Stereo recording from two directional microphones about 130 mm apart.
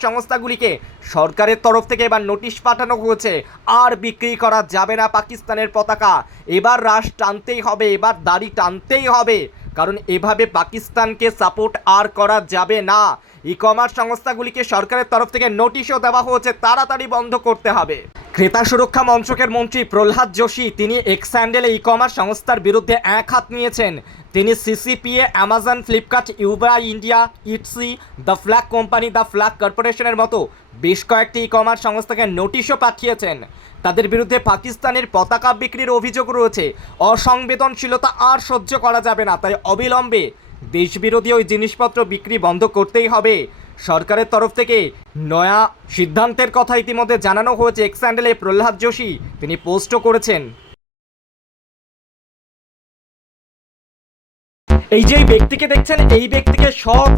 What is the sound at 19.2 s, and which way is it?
Speech, 25° left (ahead or behind).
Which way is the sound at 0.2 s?
30° left (ahead or behind).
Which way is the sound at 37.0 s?
40° left (ahead or behind).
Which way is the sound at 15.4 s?
40° left (ahead or behind).